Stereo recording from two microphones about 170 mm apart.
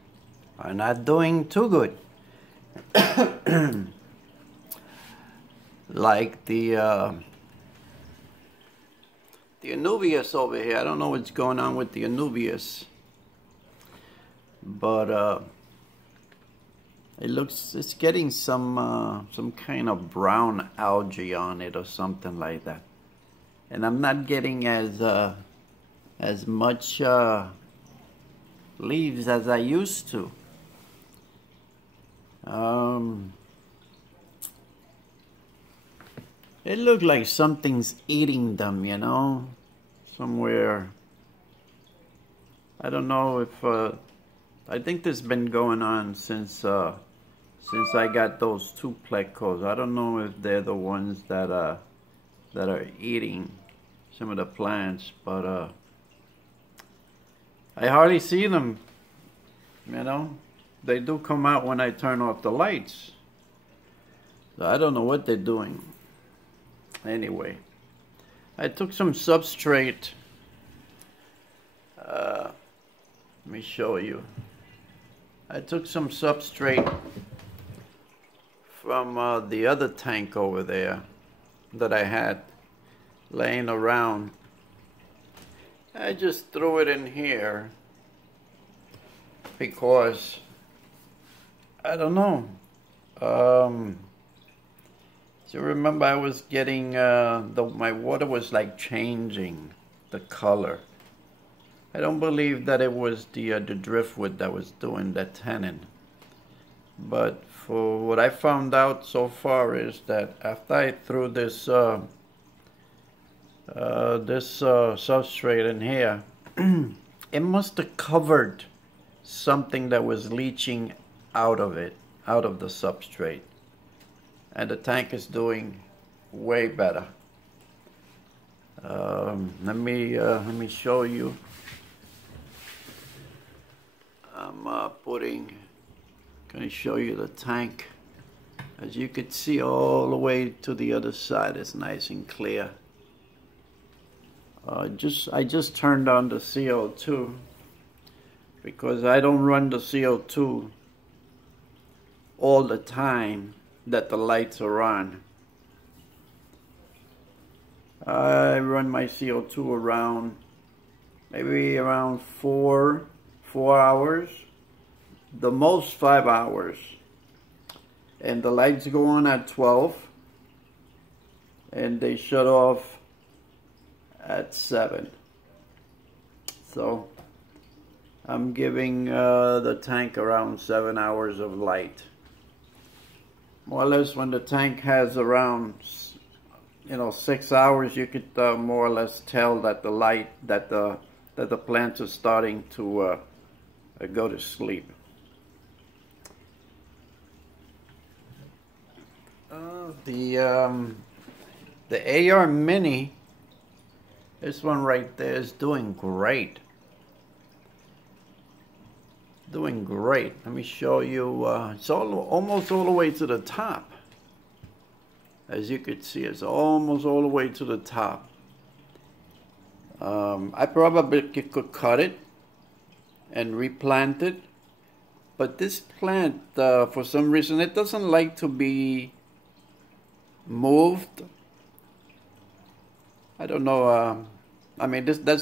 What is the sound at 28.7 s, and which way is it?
Speech, 10° right (ahead or behind).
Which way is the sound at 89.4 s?
Centre (ahead or behind).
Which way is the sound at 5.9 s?
Centre (ahead or behind).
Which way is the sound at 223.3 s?
Centre (ahead or behind).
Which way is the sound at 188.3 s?
10° left (ahead or behind).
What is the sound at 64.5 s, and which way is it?
Speech, 30° left (ahead or behind).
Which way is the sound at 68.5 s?
5° left (ahead or behind).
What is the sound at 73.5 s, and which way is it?
Speech, 5° right (ahead or behind).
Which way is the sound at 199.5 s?
10° right (ahead or behind).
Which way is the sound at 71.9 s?
10° right (ahead or behind).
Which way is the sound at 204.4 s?
5° right (ahead or behind).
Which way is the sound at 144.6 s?
25° left (ahead or behind).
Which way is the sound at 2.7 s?
20° right (ahead or behind).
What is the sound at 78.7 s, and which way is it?
Speech, centre (ahead or behind).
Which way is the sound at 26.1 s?
45° left (ahead or behind).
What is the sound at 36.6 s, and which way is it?
Speech, 40° left (ahead or behind).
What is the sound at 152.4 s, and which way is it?
Speech, centre (ahead or behind).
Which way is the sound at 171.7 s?
15° left (ahead or behind).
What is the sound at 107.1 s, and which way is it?
Speech, centre (ahead or behind).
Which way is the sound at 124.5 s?
5° left (ahead or behind).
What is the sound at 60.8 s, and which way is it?
Speech, centre (ahead or behind).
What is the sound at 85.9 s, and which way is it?
Speech, 5° right (ahead or behind).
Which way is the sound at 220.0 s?
Centre (ahead or behind).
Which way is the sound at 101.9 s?
5° left (ahead or behind).